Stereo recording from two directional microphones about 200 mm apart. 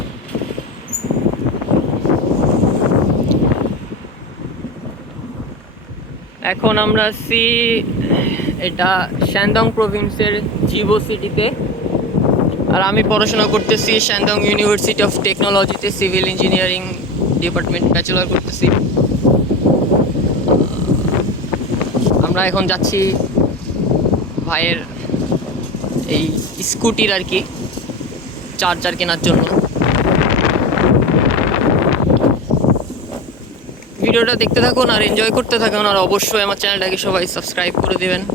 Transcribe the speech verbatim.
এখন আমরা আছি এটা শ্যানদং প্রভিন্সের জিবো সিটিতে, আর আমি পড়াশোনা করতেছি শ্যানদং ইউনিভার্সিটি অফ টেকনোলজিতে, সিভিল ইঞ্জিনিয়ারিং ডিপার্টমেন্ট ব্যাচেলর করতেছি। আমরা এখন যাচ্ছি ভাইয়ের এই স্কুটির আর কি চার্জার কেনার জন্য। ভিডিওটা দেখতে থাকুন আর এনজয় করতে থাকুন, আর অবশ্যই আমার চ্যানেলটাকে সবাই সাবস্ক্রাইব করে দেবেন।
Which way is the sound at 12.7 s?
15° left (ahead or behind).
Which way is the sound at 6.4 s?
10° left (ahead or behind).